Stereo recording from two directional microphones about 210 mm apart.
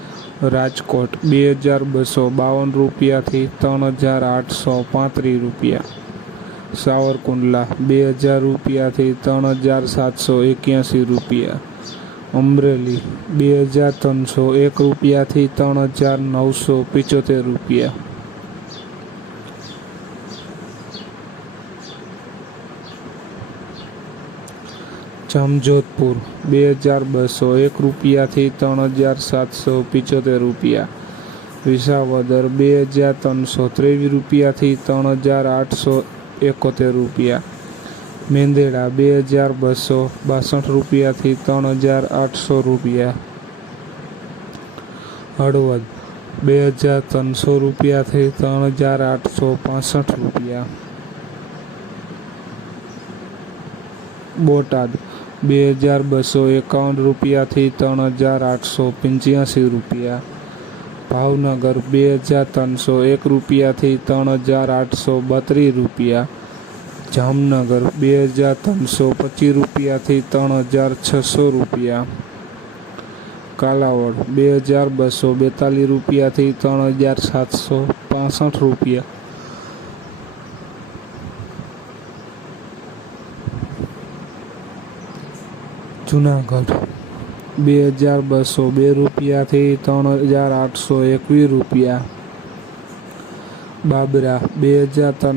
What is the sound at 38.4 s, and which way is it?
Speech, 45° right (ahead or behind).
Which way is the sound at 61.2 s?
45° right (ahead or behind).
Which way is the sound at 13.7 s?
40° right (ahead or behind).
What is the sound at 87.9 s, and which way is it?
Speech, 45° right (ahead or behind).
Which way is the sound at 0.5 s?
45° right (ahead or behind).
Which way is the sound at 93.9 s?
50° right (ahead or behind).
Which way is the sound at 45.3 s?
45° right (ahead or behind).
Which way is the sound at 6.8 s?
45° right (ahead or behind).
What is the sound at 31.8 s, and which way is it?
Speech, 40° right (ahead or behind).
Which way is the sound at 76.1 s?
45° right (ahead or behind).